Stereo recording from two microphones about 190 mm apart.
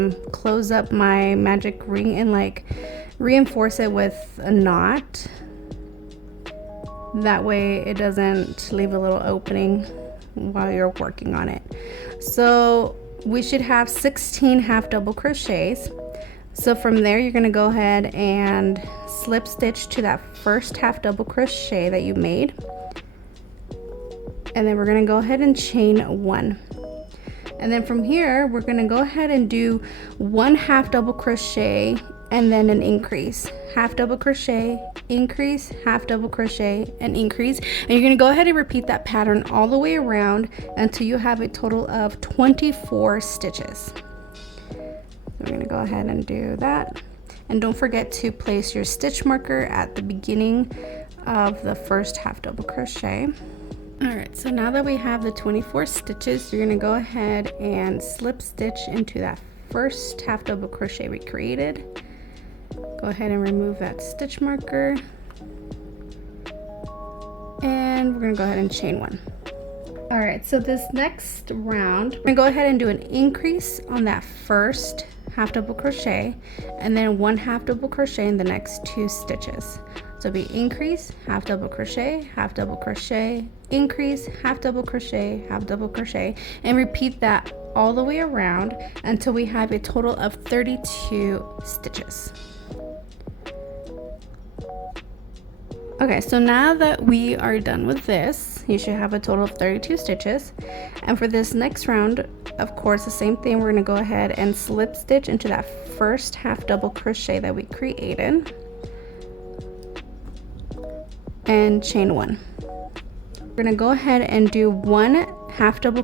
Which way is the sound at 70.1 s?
40° right (ahead or behind).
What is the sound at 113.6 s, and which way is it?
A woman's voice, 60° right (ahead or behind).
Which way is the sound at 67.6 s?
60° right (ahead or behind).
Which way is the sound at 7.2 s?
60° right (ahead or behind).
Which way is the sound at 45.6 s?
55° right (ahead or behind).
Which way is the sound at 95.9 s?
55° right (ahead or behind).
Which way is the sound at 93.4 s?
Centre (ahead or behind).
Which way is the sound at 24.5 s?
55° right (ahead or behind).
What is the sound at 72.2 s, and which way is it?
Speech, 60° right (ahead or behind).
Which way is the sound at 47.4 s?
60° right (ahead or behind).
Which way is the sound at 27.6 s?
55° right (ahead or behind).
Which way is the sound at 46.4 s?
55° right (ahead or behind).